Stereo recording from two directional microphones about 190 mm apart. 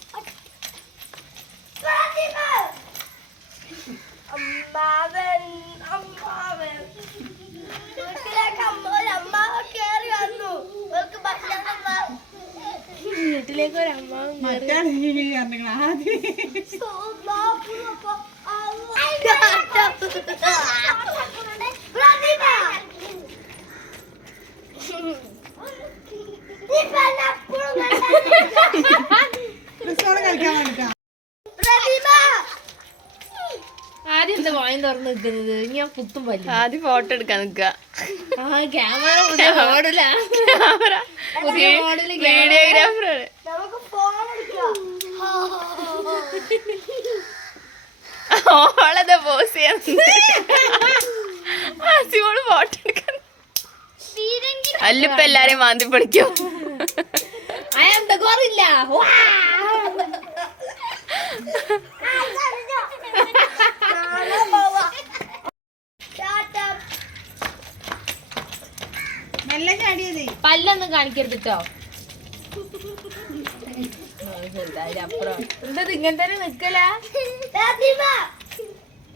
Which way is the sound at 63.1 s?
40° right (ahead or behind).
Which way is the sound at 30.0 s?
40° right (ahead or behind).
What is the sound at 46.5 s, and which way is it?
Speech, 30° right (ahead or behind).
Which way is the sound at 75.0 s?
20° right (ahead or behind).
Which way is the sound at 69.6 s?
40° right (ahead or behind).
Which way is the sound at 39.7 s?
45° right (ahead or behind).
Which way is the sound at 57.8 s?
30° right (ahead or behind).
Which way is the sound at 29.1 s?
30° right (ahead or behind).